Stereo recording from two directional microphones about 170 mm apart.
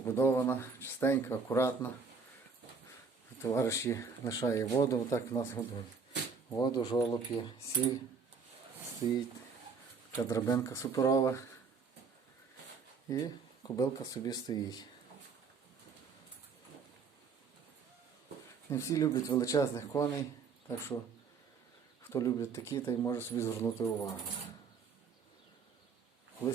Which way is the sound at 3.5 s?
15° left (ahead or behind).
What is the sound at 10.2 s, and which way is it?
Speech, 20° left (ahead or behind).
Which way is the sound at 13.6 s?
25° left (ahead or behind).